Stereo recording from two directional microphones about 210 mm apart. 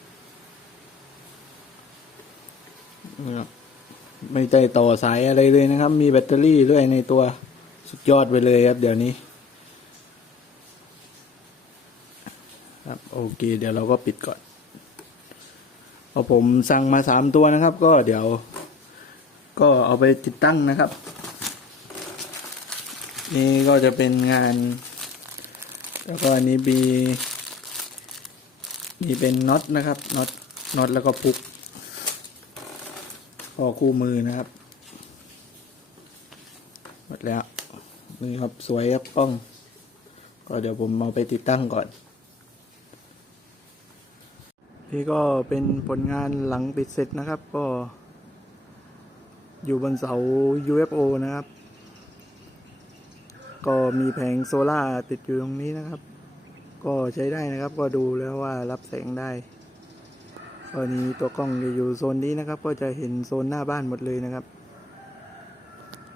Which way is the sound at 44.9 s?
5° left (ahead or behind).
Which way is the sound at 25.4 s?
10° right (ahead or behind).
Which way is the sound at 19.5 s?
55° left (ahead or behind).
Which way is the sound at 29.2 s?
45° left (ahead or behind).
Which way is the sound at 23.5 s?
55° left (ahead or behind).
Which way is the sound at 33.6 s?
45° left (ahead or behind).